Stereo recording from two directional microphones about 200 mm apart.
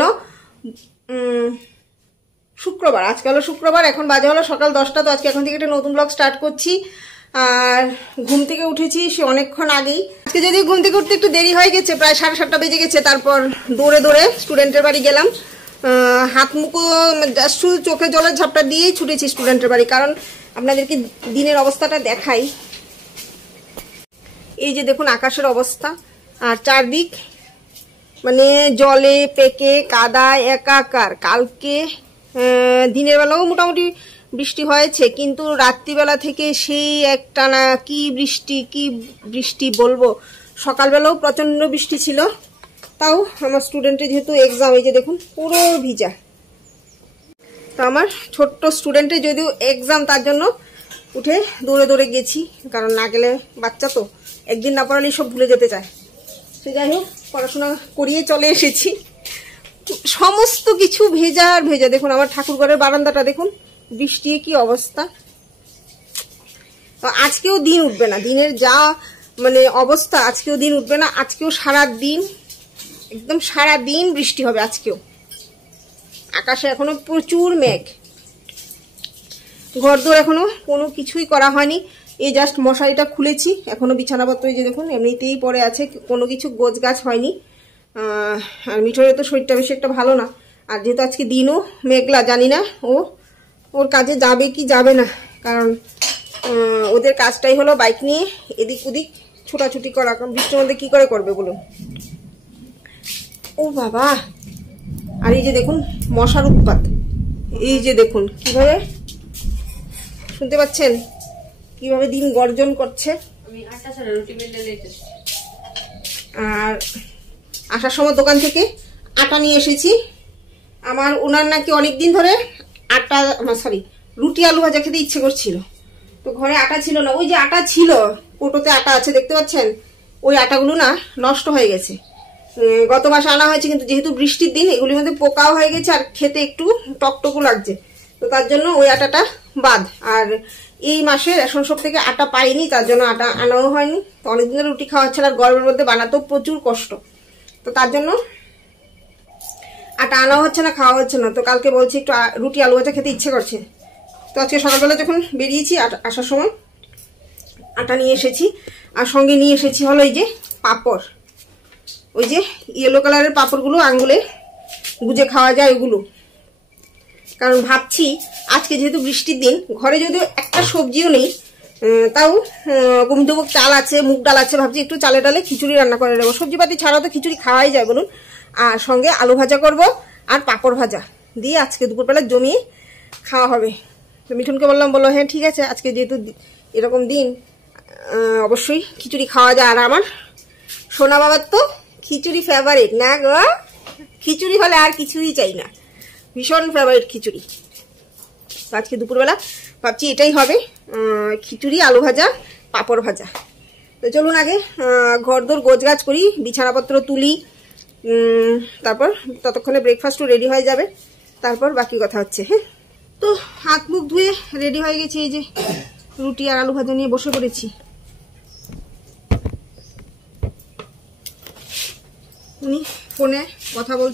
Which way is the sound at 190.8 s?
15° left (ahead or behind).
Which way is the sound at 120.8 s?
Centre (ahead or behind).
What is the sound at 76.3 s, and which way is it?
Speech, centre (ahead or behind).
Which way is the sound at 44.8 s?
10° left (ahead or behind).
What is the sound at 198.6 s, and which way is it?
Speech, 5° left (ahead or behind).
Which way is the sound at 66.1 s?
10° left (ahead or behind).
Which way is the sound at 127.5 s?
10° right (ahead or behind).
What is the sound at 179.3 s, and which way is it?
A woman's voice, 5° left (ahead or behind).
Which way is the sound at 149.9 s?
5° left (ahead or behind).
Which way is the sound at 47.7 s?
5° left (ahead or behind).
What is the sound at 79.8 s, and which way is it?
Speech, centre (ahead or behind).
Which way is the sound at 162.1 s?
Centre (ahead or behind).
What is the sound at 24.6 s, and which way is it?
Speech, 10° left (ahead or behind).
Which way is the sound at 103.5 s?
5° left (ahead or behind).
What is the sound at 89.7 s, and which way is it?
Speech, 10° left (ahead or behind).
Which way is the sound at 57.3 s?
20° left (ahead or behind).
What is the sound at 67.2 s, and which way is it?
Speech, 10° left (ahead or behind).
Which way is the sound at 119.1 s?
20° right (ahead or behind).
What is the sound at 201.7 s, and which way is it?
Speech, 5° left (ahead or behind).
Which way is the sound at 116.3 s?
10° left (ahead or behind).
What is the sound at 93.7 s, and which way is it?
Speech, 20° left (ahead or behind).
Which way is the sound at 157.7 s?
10° left (ahead or behind).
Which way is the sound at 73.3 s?
5° right (ahead or behind).